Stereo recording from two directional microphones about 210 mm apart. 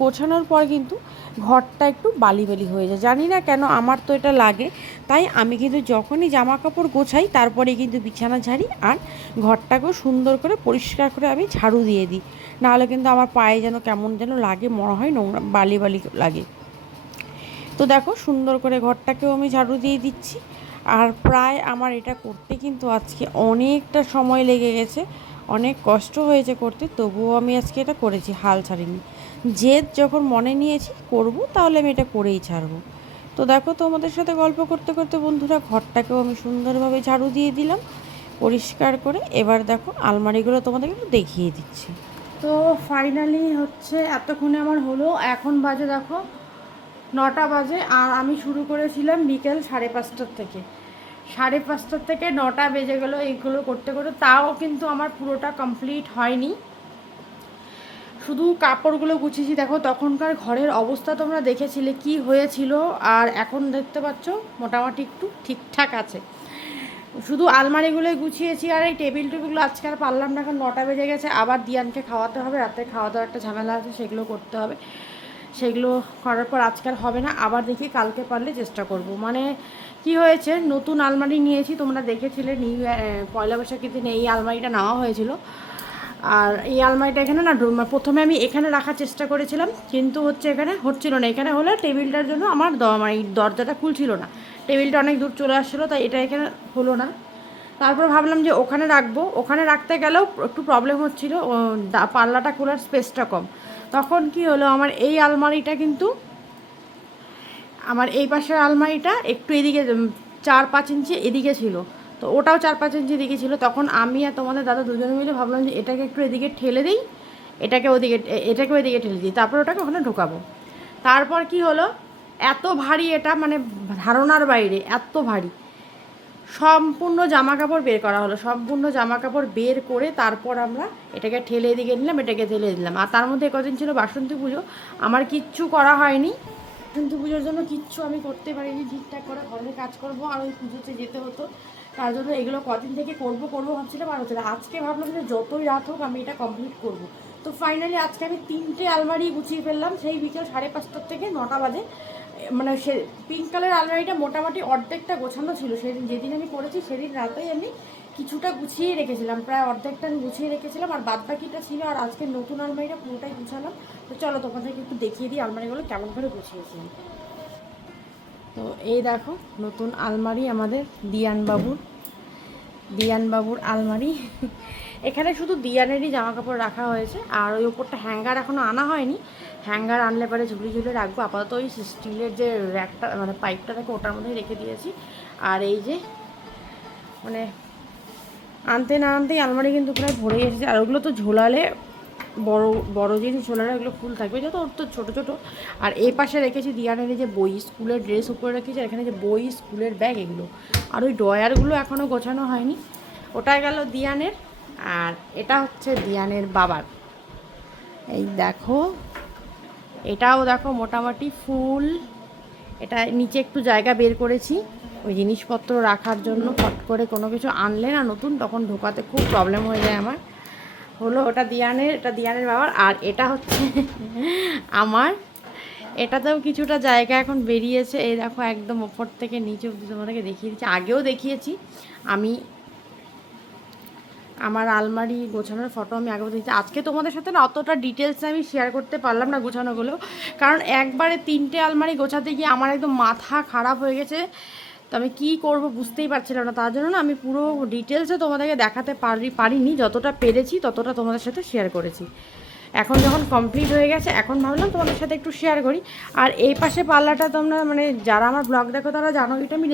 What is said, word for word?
গোছানোর পর কিন্তু ঘরটা একটু বালি বালি হয়ে যায়, জানি না কেন আমার তো এটা লাগে। তাই আমি কিন্তু যখনই জামা কাপড় গোছাই তারপরে কিন্তু বিছানা ঝাড়ি আর ঘরটাকেও সুন্দর করে পরিষ্কার করে আমি ঝাড়ু দিয়ে দিই, নাহলে কিন্তু আমার পায়ে যেন কেমন যেন লাগে, মনে হয় নোংরা বালি বালি লাগে। তো দেখো সুন্দর করে ঘরটাকেও আমি ঝাড়ু দিয়ে দিচ্ছি। আর প্রায় আমার এটা করতে কিন্তু আজকে অনেকটা সময় লেগে গেছে, অনেক কষ্ট হয়েছে করতে, তবুও আমি আজকে এটা করেছি, হাল ছাড়িনি। জেদ যখন মনে নিয়েছি করব তাহলে আমি এটা করেই ছাড়বো। তো দেখো তোমাদের সাথে গল্প করতে করতে বন্ধুরা ঘরটাকেও আমি সুন্দরভাবে ঝাড়ু দিয়ে দিলাম পরিষ্কার করে। এবার দেখো আলমারিগুলো তোমাদেরকে একটু দেখিয়ে দিচ্ছি। তো ফাইনালি হচ্ছে এতক্ষণে আমার হলো, এখন বাজে দেখো নটা বাজে। আর আমি শুরু করেছিলাম বিকেল সাড়ে পাঁচটার থেকে, সাড়ে পাঁচটার থেকে নটা বেজে গেলো এইগুলো করতে করতে, তাও কিন্তু আমার পুরোটা কমপ্লিট হয়নি। শুধু কাপড়গুলো গুছিয়েছি। দেখো তখনকার ঘরের অবস্থা তোমরা দেখেছিলে কি হয়েছিল, আর এখন দেখতে পাচ্ছ মোটামুটি একটু ঠিকঠাক আছে। শুধু আলমারিগুলোই গুছিয়েছি, আর এই টেবিল টেবিলগুলো আজকে আর পারলাম না, এখন নটা বেজে গেছে। আবার দিয়ানকে খাওয়াতে হবে, রাতে খাওয়া দাওয়ার একটা ঝামেলা আছে, সেগুলো করতে হবে। সেগুলো করার পর আজকাল হবে না, আবার দেখি কালকে পারলে চেষ্টা করব। মানে কি হয়েছে, নতুন আলমারি নিয়েছি, তোমরা দেখেছিলে নিউ পয়লা বৈশাখের দিনে এই আলমারিটা নেওয়া হয়েছিল। আর এই আলমারিটা এখানে না প্রথমে আমি এখানে রাখার চেষ্টা করেছিলাম, কিন্তু হচ্ছে এখানে হচ্ছিল না। এখানে হলে টেবিলটার জন্য আমার মানে দরজাটা খুলছিল না, টেবিলটা অনেক দূর চলে আসছিলো, তাই এটা এখানে হলো না। তারপর ভাবলাম যে ওখানে রাখবো, ওখানে রাখতে গেলেও একটু প্রবলেম হচ্ছিলো, পাল্লাটা খোলার স্পেসটা কম। তখন কি হলো, আমার এই আলমারিটা কিন্তু আমার এই পাশের আলমারিটা একটু এদিকে চার পাঁচ ইঞ্চি এদিকে ছিল, তো ওটাও চার পাঁচ ইঞ্চি এদিকে ছিল। তখন আমি আর তোমাদের দাদা দুজনে মিলে ভাবলাম যে এটাকে একটু এদিকে ঠেলে দিই, এটাকে ওদিকে এটাকে ওইদিকে ঠেলে দিই, তারপর ওটাকে ওখানে ঢোকাবো। তারপর কি হলো, এত ভারী এটা, মানে ধারণার বাইরে এত ভারী। সম্পূর্ণ জামা কাপড় বের করা হলো, সম্পূর্ণ জামা কাপড় বের করে তারপর আমরা এটাকে ঠেলে দিকে নিলাম, এটাকে ঠেলে দিলাম। আর তার মধ্যে কদিন ছিল বাসন্তী পুজো, আমার কিচ্ছু করা হয়নি। বাসন্তী পুজোর জন্য কিচ্ছু আমি করতে পারিনি ঠিকঠাক করে, ঘরে কাজ করবো আর ওই পুজোতে যেতে হতো, তার জন্য এগুলো কদিন থেকে করবো করবো ভাবছিলাম, আর হচ্ছে না। আজকে ভাবলাম যে যতই রাত হোক আমি এটা কমপ্লিট করবো। তো ফাইনালি আজকে আমি তিনটে আলমারি গুছিয়ে ফেললাম, সেই বিকেল সাড়ে পাঁচটার থেকে নটা বাজে। মানে সে পিঙ্ক কালার আলমারিটা মোটামুটি অর্ধেকটা গোছানো ছিল, সেদিন যেদিন আমি করেছি সেদিন রাতেই আমি কিছুটা গুছিয়ে রেখেছিলাম, প্রায় অর্ধেকটা আমি গুছিয়ে রেখেছিলাম, আর বাদ বাকিটা ছিল। আর আজকে নতুন আলমারিটা পুরোটাই গুছালাম। তো চলো তোমাদেরকে একটু দেখিয়ে দিই আলমারিগুলো কেমন করে গুছিয়েছিলাম। তো এই দেখো নতুন আলমারি আমাদের দিয়ানবাবুর, দিয়ানবাবুর আলমারি। এখানে শুধু দিয়ানেরই জামা কাপড় রাখা হয়েছে, আর ওই ওপরটা হ্যাঙ্গার এখনও আনা হয়নি, হ্যাঙ্গার আনলে পরে ঝুলি ঝুলে রাখবো। আপাতত ওই স্টিলের যে র্যাকটা মানে পাইপটা থাকে ওটার মধ্যেই রেখে দিয়েছি। আর এই যে মানে আনতে না আনতেই আলমারি কিন্তু প্রায় ভরে এসেছে। আর ওগুলো তো ঝোলালে বড় বড় জিনিস ঝোলালে ওগুলো ফুল থাকবে, যত ওর তো ছোটো ছোটো। আর এই পাশে রেখেছি দিয়ানের যে বই, স্কুলের ড্রেস উপরে রেখেছি, আর এখানে যে বই, স্কুলের ব্যাগ এগুলো। আর ওই ড্রয়ারগুলো এখনও গোছানো হয়নি, ওটা গেল দিয়ানের। আর এটা হচ্ছে দিয়ানের বাবার, এই দেখো এটাও দেখো মোটামুটি ফুল। এটা নিচে একটু জায়গা বের করেছি ওই জিনিসপত্র রাখার জন্য, ফট করে কোনো কিছু আনলে না নতুন তখন ঢোকাতে খুব প্রবলেম হয়ে যায় আমার। হলো ওটা দিয়ানের, এটা দিয়ানের বাবার। আর এটা হচ্ছে আমার, এটাতেও কিছুটা জায়গা এখন বেরিয়েছে। এই দেখো একদম ওপর থেকে নিচে অবধি তোমাদেরকে দেখিয়ে দিচ্ছি, আগেও দেখিয়েছি আমি আমার আলমারি গোছানোর ফটো আমি আগেও দেখেছি। আজকে তোমাদের সাথে না অতটা ডিটেলসে আমি শেয়ার করতে পারলাম না গোছানোগুলো, কারণ একবারে তিনটে আলমারি গোছাতে গিয়ে আমার একদম মাথা খারাপ হয়ে গেছে। তো আমি কী করবো বুঝতেই পারছিলাম না, তার জন্য না আমি পুরো ডিটেলসে তোমাদেরকে দেখাতে পারি পারিনি যতটা পেরেছি ততটা তোমাদের সাথে শেয়ার করেছি। এখন যখন কমপ্লিট হয়ে গেছে এখন ভাবলাম তোমাদের সাথে একটু শেয়ার করি। আর এই পাশে পাল্লাটা তোমরা মানে যারা আমার ব্লগ দেখো তারা জানো, এটা আমি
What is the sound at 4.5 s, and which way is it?
A woman's voice, 35° right (ahead or behind).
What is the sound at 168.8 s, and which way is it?
A woman's voice, 20° left (ahead or behind).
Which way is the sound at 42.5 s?
10° left (ahead or behind).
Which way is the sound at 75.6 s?
5° left (ahead or behind).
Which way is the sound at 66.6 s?
10° right (ahead or behind).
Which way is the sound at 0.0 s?
20° right (ahead or behind).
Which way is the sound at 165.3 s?
5° left (ahead or behind).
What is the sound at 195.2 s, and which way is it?
A woman's voice, 10° right (ahead or behind).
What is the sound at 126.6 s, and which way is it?
A woman's voice, centre (ahead or behind).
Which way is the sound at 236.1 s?
Centre (ahead or behind).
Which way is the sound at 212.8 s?
Centre (ahead or behind).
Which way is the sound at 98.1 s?
Centre (ahead or behind).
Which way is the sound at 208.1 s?
15° right (ahead or behind).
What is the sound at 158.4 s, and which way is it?
A woman's voice, 10° left (ahead or behind).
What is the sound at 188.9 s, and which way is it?
Speech, 15° left (ahead or behind).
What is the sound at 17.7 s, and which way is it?
A woman's voice, 30° right (ahead or behind).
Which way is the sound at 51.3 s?
5° left (ahead or behind).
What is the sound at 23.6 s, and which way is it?
Speech, 25° right (ahead or behind).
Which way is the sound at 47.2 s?
10° left (ahead or behind).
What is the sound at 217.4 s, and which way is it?
Speech, 5° right (ahead or behind).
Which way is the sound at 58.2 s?
5° left (ahead or behind).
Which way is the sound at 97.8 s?
25° right (ahead or behind).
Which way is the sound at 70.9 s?
5° left (ahead or behind).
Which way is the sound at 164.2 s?
10° left (ahead or behind).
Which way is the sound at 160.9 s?
10° left (ahead or behind).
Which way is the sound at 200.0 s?
Centre (ahead or behind).